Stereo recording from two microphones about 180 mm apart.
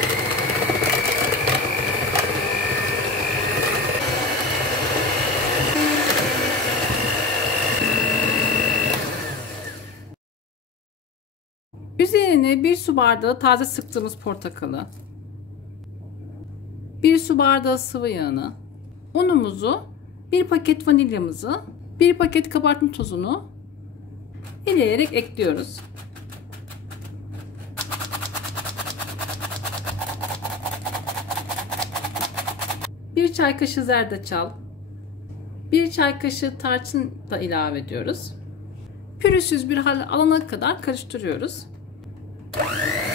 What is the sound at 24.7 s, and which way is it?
A woman's voice, 70° left (ahead or behind).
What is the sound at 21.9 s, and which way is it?
A woman's voice, 70° left (ahead or behind).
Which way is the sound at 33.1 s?
60° left (ahead or behind).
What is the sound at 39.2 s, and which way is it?
A woman's voice, 75° left (ahead or behind).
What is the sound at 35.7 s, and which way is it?
A woman's voice, 65° left (ahead or behind).